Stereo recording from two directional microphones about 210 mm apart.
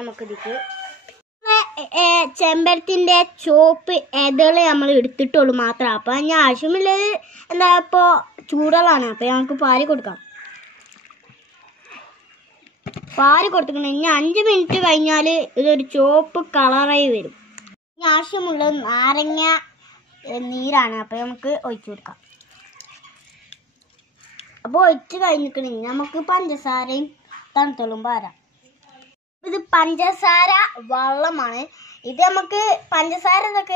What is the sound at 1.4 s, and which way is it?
A child's voice, 10° left (ahead or behind).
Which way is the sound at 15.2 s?
35° right (ahead or behind).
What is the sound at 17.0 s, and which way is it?
Speech, 35° right (ahead or behind).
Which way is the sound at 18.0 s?
20° left (ahead or behind).